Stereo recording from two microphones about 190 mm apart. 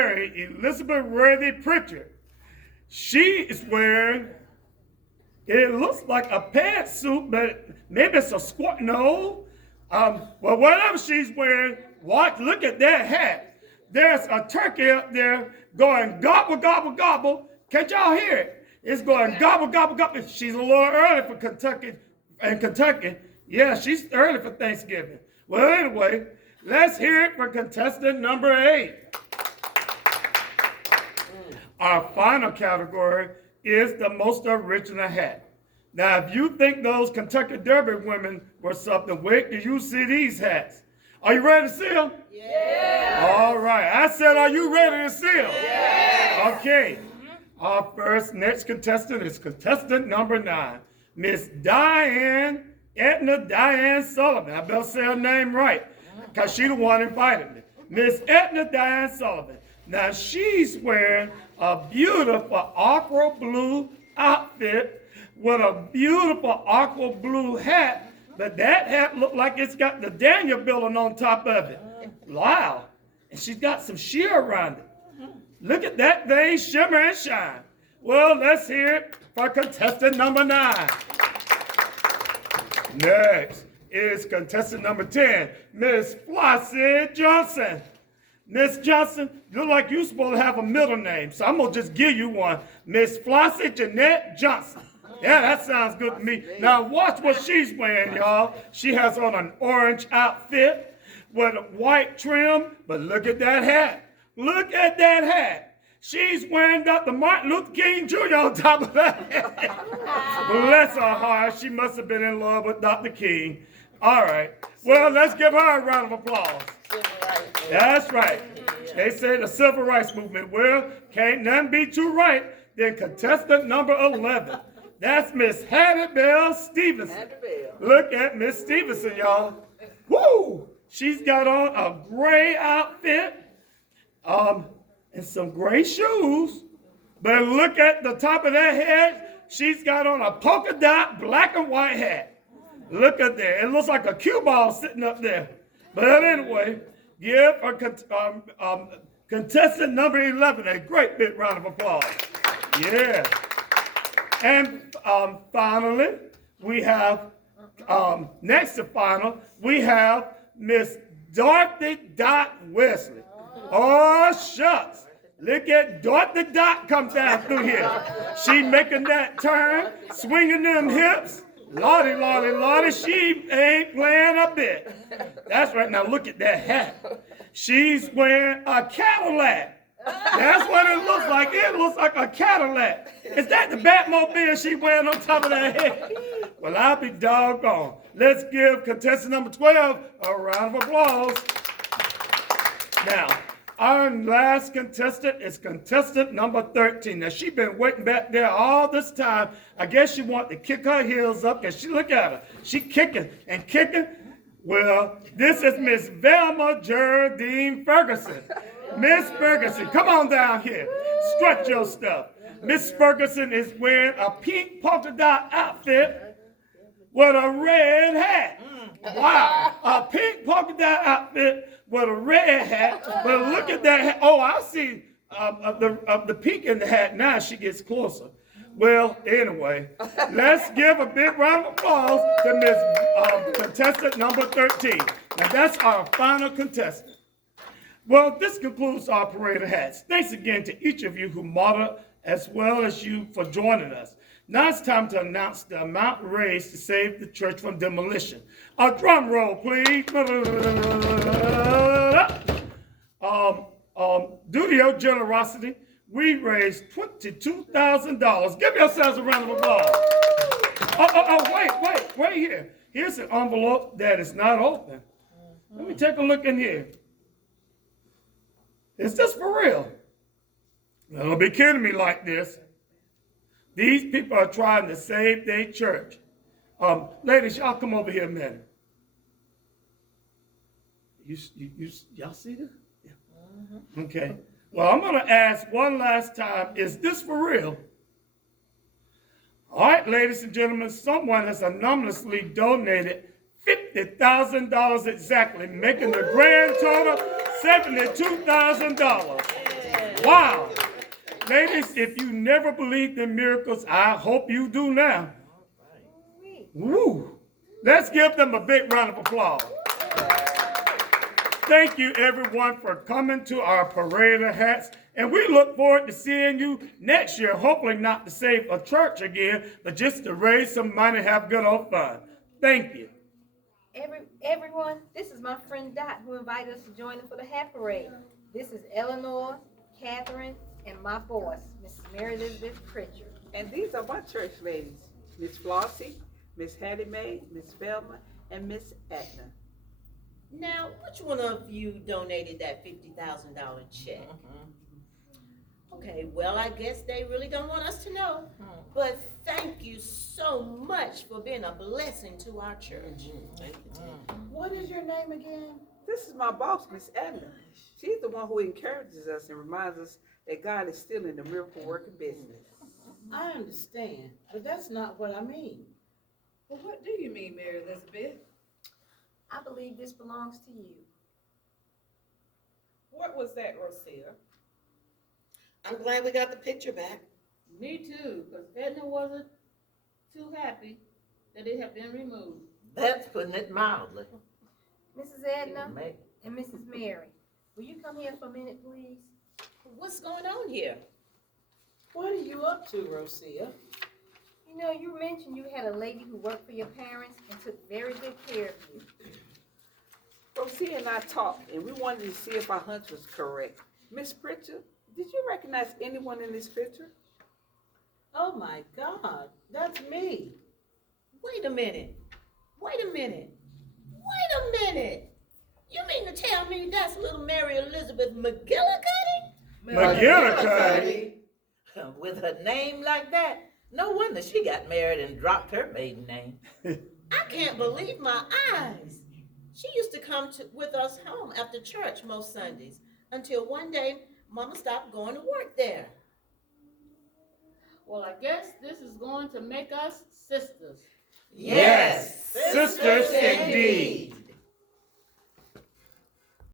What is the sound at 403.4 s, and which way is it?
A woman's voice, 20° right (ahead or behind).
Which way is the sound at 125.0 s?
50° right (ahead or behind).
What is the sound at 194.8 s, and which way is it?
Speech, 50° right (ahead or behind).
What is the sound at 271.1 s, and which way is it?
Speech, 50° right (ahead or behind).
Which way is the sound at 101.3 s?
50° right (ahead or behind).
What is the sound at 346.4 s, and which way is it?
Speech, 60° right (ahead or behind).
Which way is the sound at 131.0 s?
50° right (ahead or behind).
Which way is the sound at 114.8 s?
45° right (ahead or behind).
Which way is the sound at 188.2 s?
50° right (ahead or behind).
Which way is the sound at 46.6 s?
50° right (ahead or behind).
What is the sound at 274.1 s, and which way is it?
Speech, 50° right (ahead or behind).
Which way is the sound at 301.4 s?
55° right (ahead or behind).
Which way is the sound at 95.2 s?
50° right (ahead or behind).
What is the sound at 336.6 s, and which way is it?
A woman's voice, 25° right (ahead or behind).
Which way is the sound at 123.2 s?
50° right (ahead or behind).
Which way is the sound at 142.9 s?
50° right (ahead or behind).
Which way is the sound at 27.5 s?
55° right (ahead or behind).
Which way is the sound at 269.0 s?
55° right (ahead or behind).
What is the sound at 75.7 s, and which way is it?
A man's voice, 50° right (ahead or behind).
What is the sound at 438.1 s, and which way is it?
A woman's voice, 60° right (ahead or behind).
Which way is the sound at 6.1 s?
50° right (ahead or behind).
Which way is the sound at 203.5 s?
50° right (ahead or behind).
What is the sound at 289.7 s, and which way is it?
A woman's voice, 55° right (ahead or behind).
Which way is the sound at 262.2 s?
55° right (ahead or behind).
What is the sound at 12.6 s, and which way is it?
Speech, 50° right (ahead or behind).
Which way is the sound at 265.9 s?
55° right (ahead or behind).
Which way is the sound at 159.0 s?
50° right (ahead or behind).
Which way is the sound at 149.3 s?
50° right (ahead or behind).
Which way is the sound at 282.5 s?
55° right (ahead or behind).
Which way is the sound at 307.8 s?
50° right (ahead or behind).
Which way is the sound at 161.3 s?
50° right (ahead or behind).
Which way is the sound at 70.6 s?
50° right (ahead or behind).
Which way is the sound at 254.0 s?
55° right (ahead or behind).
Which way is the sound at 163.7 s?
50° right (ahead or behind).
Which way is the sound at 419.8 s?
45° left (ahead or behind).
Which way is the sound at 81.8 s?
25° left (ahead or behind).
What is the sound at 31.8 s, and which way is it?
A man's voice, 50° right (ahead or behind).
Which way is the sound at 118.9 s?
50° right (ahead or behind).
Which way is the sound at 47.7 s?
50° right (ahead or behind).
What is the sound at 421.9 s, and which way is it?
A man's voice, 35° right (ahead or behind).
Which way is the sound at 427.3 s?
60° right (ahead or behind).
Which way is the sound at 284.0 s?
55° right (ahead or behind).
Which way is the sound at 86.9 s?
50° right (ahead or behind).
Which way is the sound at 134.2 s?
55° right (ahead or behind).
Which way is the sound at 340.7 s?
60° right (ahead or behind).